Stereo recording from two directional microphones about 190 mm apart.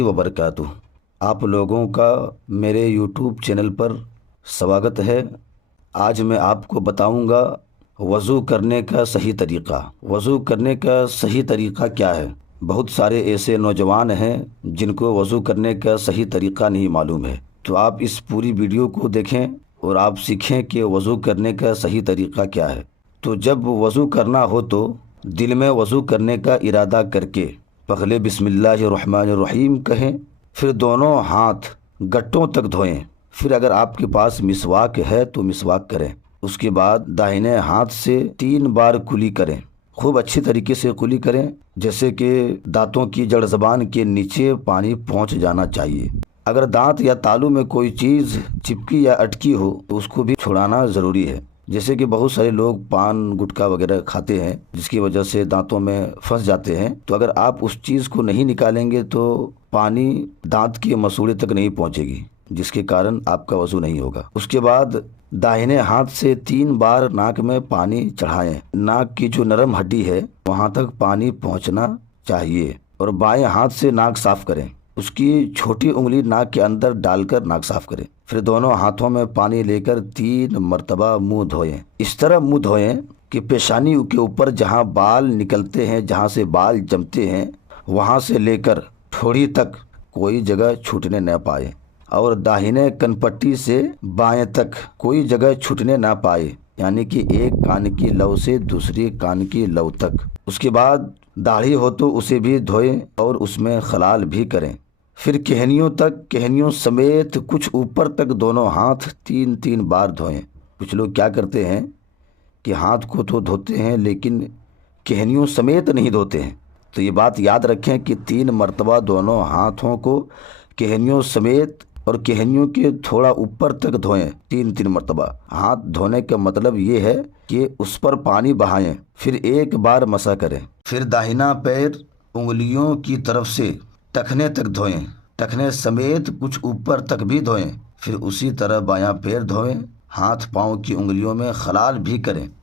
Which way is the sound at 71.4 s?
45° left (ahead or behind).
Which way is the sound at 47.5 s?
45° left (ahead or behind).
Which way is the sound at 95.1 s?
50° left (ahead or behind).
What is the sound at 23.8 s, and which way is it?
Speech, 40° left (ahead or behind).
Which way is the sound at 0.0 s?
40° left (ahead or behind).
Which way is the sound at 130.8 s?
25° left (ahead or behind).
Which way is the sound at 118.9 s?
50° left (ahead or behind).